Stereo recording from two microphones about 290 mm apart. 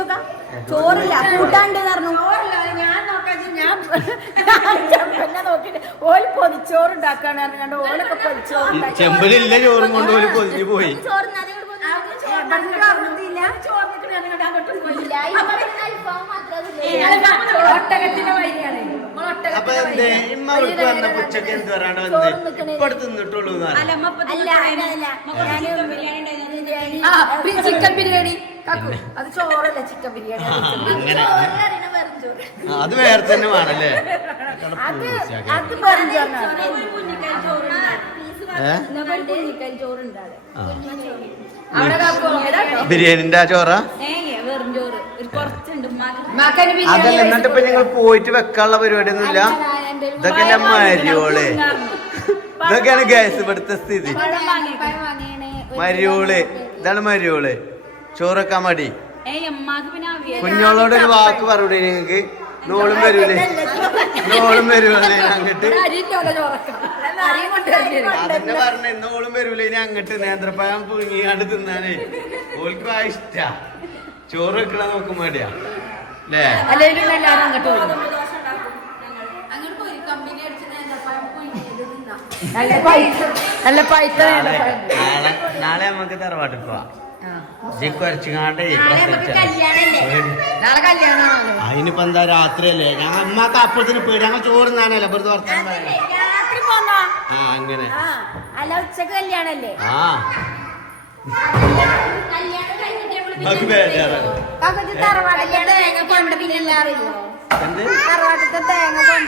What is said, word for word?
ചോറില്ല കൂട്ടാണ്ട് ഞാൻ നോക്കാ ഞാൻ നോക്കിട്ട് ഓല് പൊതിച്ചോറുണ്ടാക്കാണ് കണ്ട് ഓലൊക്കെ പൊതിച്ചോറ് ചെമ്പലില്ല ചോറും കൊണ്ട് ഓല് പൊതിഞ്ഞു പോയി ഒട്ടകത്തിന്റെ വഴിയാണ്. അപ്പൊ എന്തേ ഇമ്മ അവർക്ക് വന്ന ഉച്ചക്ക് എന്ത് പറയാണ്ട് വന്ന് ഇപ്പൊ തിന്നിട്ടുള്ളൂ ചിക്കൻ ബിരിയാണി അത് ചോറല്ല ചിക്കൻ ബിരിയാണി അത് വേറെ തന്നെ വേണല്ലേ അത് ബിരിയാണിന്റെ ആ ചോറാ അതല്ല. എന്നിട്ട് ഇപ്പൊ നിങ്ങൾ പോയിട്ട് വെക്കാനുള്ള പരിപാടി ഒന്നും ഇല്ല. ഇതൊക്കെ മരിയോള് ഇതൊക്കെയാണ് ഗ്യാസ് ഇവിടുത്തെ സ്ഥിതി. മരിയോള് ഇതാണ് മരിയോള് ചോറൊക്കെ മടി. കുഞ്ഞോളോട് ഒരു വാക്ക് പറയൂടെ നിങ്ങക്ക്? നോളും വരൂലേ നോളും വരൂലേ അങ്ങട്ട് അതന്നെ പറഞ്ഞ നോളും വരൂലേ ഇനി അങ്ങട്ട് നേന്ത്രപ്പഴം പുഴുങ്ങിയാണ്ട് തിന്നാനേ ഓൾക്ക് ഇഷ്ടാ. ചോറ് വെക്കണ നോക്കും വേണ്ടിയാ അല്ലേ? നാളെ നമുക്ക് തറവാട്ടിൽ പോവാം. അതിനിപ്പോ എന്താ രാത്രിയല്ലേ? ഞങ്ങൾ അമ്മക്ക് അപ്പത്തിന് പേടി. ഞങ്ങൾ ചോറ് തിന്നാനല്ലേ വെറുതെ വർത്താനം പറയാ. ആ അങ്ങനെ ആ തറവാട്ടിലെ തേങ്ങ കൊണ്ട്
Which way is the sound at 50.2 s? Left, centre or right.
Centre.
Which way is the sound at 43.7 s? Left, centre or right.
Centre.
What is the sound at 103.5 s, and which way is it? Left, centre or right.
A man's voice, centre.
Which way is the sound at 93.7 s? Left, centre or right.
Centre.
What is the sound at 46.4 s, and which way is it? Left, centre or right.
A man's voice, centre.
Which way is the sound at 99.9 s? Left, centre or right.
Centre.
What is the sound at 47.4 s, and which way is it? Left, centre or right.
A man's voice, centre.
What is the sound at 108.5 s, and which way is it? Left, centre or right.
A woman's voice, centre.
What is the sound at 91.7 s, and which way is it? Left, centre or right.
A man's voice, left.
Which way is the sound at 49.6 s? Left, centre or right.
Centre.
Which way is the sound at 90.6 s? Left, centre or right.
Right.